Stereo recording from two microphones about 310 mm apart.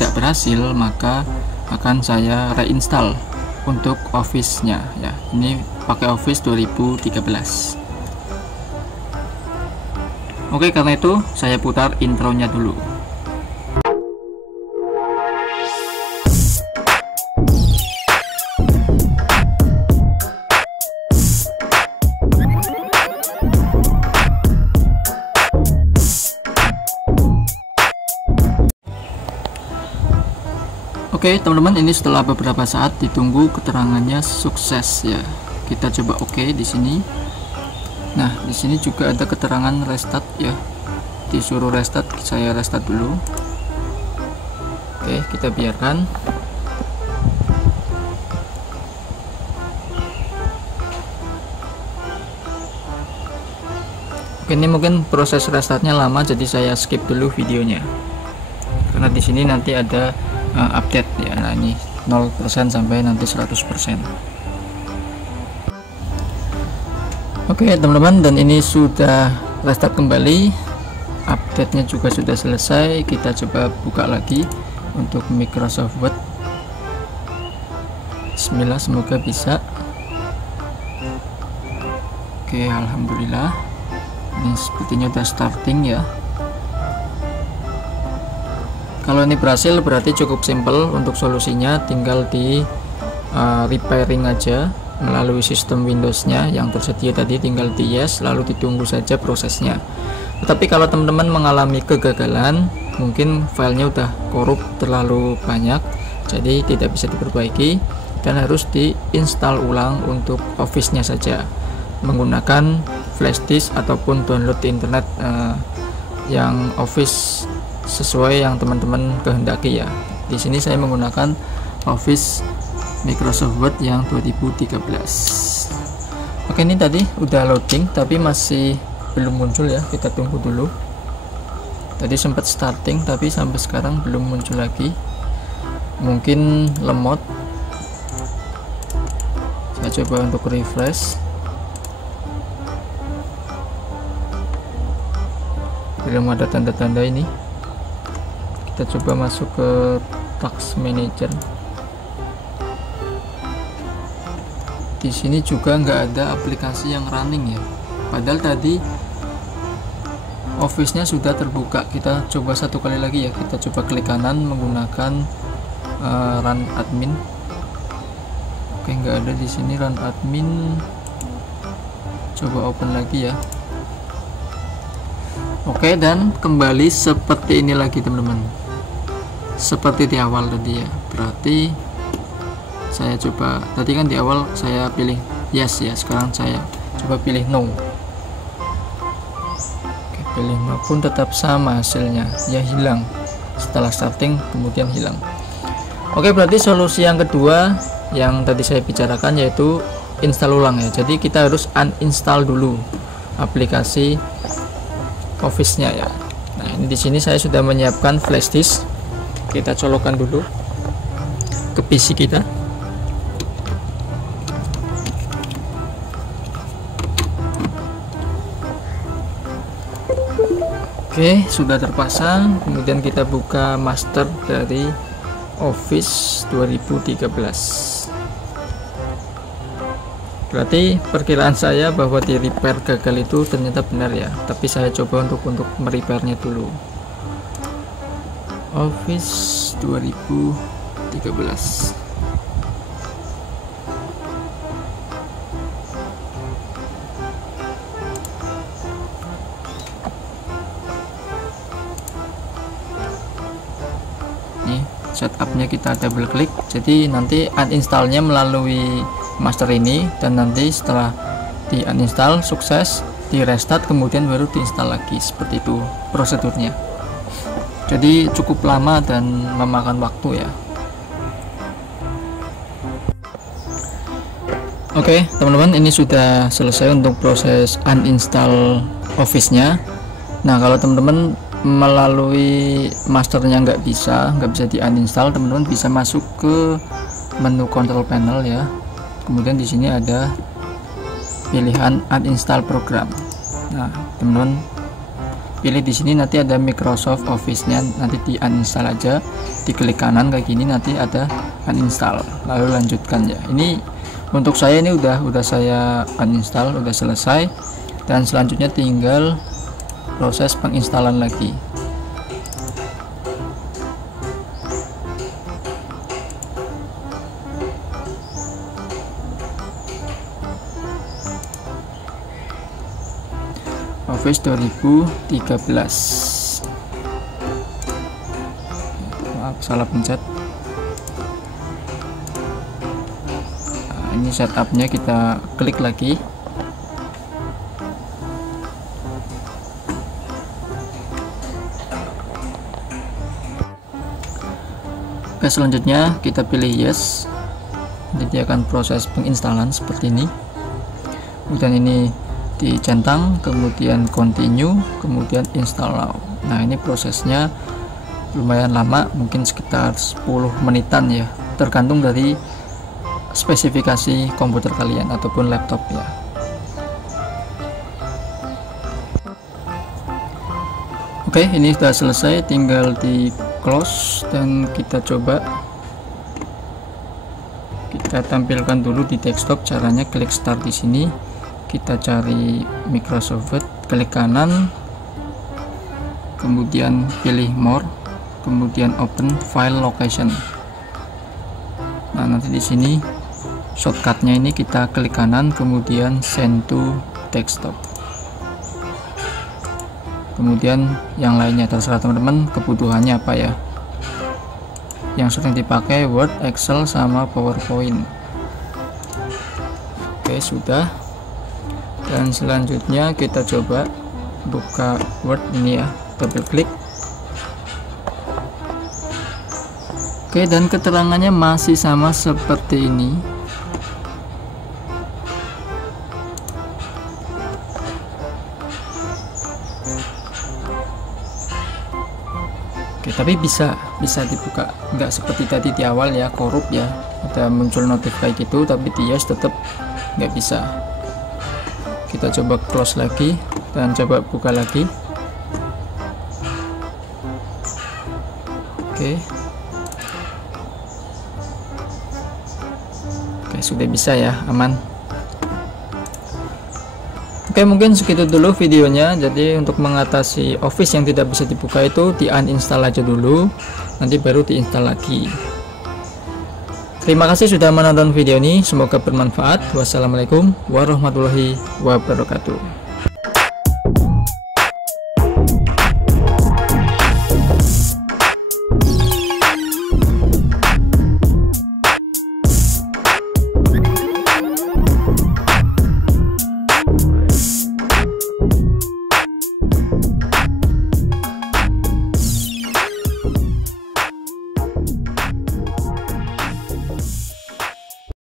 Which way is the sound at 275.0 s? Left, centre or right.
Left.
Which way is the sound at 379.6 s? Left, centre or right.
Centre.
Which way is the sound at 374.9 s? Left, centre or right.
Centre.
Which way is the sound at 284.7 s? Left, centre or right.
Centre.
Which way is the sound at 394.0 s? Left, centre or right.
Centre.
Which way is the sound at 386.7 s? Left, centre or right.
Centre.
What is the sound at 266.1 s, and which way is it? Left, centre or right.
Speech, centre.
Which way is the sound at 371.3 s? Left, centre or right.
Centre.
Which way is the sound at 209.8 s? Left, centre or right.
Centre.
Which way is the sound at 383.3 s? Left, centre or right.
Centre.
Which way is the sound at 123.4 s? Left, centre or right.
Centre.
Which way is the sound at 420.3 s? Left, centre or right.
Centre.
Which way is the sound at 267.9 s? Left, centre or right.
Centre.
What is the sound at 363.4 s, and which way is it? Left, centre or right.
Speech, centre.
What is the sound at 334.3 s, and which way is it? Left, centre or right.
Speech, centre.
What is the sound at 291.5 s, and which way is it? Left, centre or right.
Speech, centre.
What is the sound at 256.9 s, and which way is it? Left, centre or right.
Speech, centre.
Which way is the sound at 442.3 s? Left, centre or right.
Centre.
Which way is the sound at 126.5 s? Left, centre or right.
Centre.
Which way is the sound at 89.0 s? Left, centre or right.
Centre.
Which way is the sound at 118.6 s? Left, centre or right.
Centre.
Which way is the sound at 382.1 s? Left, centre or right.
Centre.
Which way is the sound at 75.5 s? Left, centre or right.
Centre.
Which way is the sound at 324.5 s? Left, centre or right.
Centre.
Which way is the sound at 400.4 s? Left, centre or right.
Centre.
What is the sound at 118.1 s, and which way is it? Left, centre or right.
Speech, centre.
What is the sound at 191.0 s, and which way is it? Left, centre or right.
Speech, centre.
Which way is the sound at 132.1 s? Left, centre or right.
Centre.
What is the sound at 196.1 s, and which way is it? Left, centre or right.
Speech, centre.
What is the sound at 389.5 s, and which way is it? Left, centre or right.
Speech, centre.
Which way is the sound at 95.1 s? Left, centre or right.
Centre.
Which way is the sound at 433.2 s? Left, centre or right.
Centre.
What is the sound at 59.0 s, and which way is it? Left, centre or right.
Speech, centre.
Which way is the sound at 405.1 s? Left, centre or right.
Centre.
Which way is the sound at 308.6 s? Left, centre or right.
Centre.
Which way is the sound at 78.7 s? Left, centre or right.
Centre.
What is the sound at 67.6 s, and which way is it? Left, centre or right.
Speech, centre.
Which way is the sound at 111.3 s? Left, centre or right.
Centre.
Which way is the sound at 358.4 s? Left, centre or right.
Centre.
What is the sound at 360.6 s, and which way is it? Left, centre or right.
Speech, centre.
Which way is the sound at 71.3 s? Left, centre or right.
Centre.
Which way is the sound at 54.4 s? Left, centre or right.
Centre.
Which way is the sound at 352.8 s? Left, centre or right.
Centre.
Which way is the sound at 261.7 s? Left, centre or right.
Centre.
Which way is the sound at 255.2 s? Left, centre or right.
Centre.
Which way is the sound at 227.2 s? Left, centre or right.
Centre.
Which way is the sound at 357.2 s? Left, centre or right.
Centre.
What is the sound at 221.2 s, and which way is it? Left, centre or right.
Speech, centre.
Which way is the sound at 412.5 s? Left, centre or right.
Centre.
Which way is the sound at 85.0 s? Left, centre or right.
Centre.